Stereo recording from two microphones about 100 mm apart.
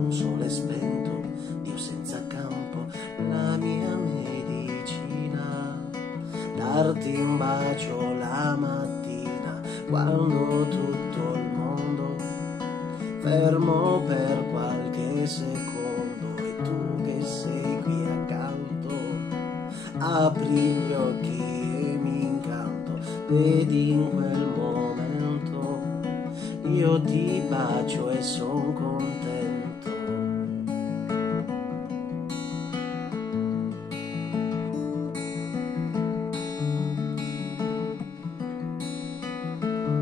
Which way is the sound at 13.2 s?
50° right (ahead or behind).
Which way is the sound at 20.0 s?
45° right (ahead or behind).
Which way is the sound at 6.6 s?
40° right (ahead or behind).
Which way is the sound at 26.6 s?
40° right (ahead or behind).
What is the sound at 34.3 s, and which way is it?
Music, 35° left (ahead or behind).